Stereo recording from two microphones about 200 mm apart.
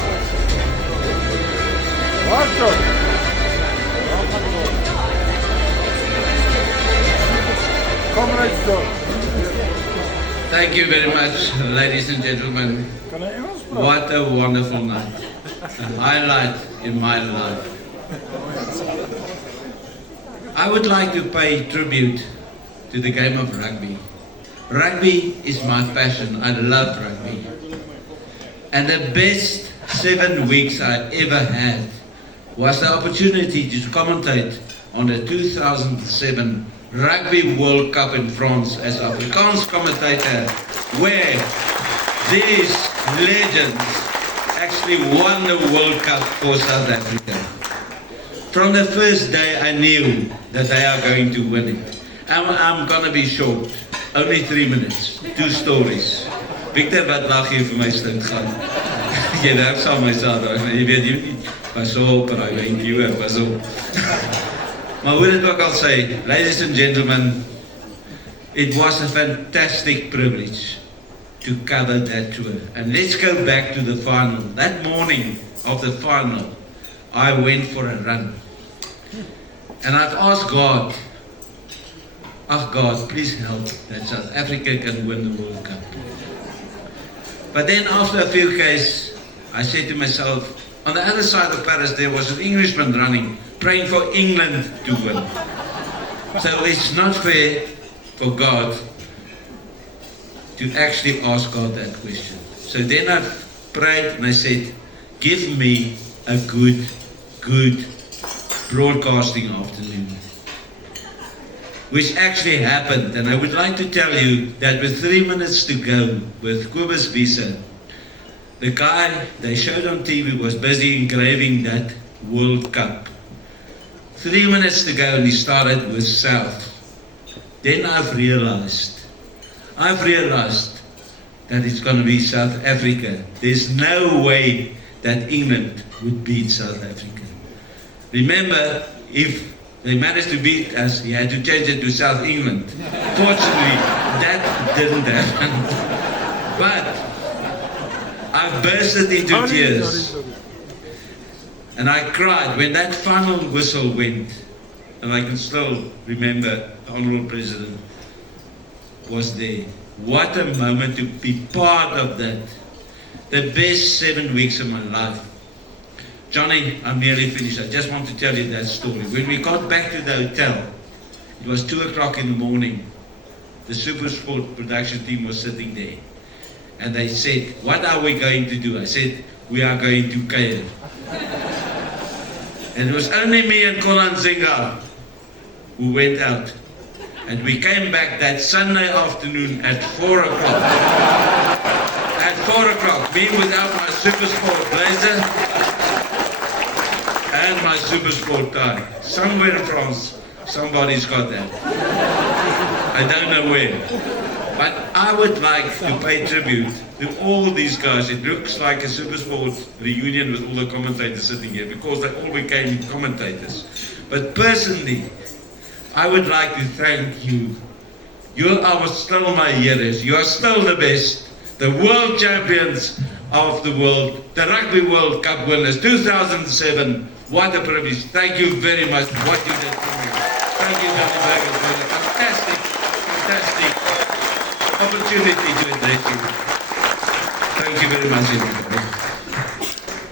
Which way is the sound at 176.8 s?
70° right (ahead or behind).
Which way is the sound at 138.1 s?
70° right (ahead or behind).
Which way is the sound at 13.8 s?
70° right (ahead or behind).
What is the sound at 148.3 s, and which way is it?
A man's voice, 70° right (ahead or behind).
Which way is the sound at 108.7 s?
70° right (ahead or behind).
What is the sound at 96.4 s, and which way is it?
A man's voice, 70° right (ahead or behind).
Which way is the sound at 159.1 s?
70° right (ahead or behind).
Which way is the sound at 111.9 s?
70° right (ahead or behind).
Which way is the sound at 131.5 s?
70° right (ahead or behind).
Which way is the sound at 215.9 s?
65° right (ahead or behind).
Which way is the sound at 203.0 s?
70° right (ahead or behind).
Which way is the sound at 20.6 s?
70° right (ahead or behind).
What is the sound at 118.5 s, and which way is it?
A man's voice, 70° right (ahead or behind).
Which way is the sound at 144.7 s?
70° right (ahead or behind).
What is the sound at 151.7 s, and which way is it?
A man's voice, 65° right (ahead or behind).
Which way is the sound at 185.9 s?
70° right (ahead or behind).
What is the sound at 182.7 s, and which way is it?
A man's voice, 65° right (ahead or behind).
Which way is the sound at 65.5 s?
70° right (ahead or behind).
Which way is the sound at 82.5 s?
70° right (ahead or behind).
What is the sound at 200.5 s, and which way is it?
A man's voice, 70° right (ahead or behind).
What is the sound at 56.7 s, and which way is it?
A man's voice, 70° right (ahead or behind).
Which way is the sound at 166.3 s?
70° right (ahead or behind).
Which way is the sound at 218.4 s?
70° right (ahead or behind).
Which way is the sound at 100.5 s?
70° right (ahead or behind).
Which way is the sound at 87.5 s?
70° right (ahead or behind).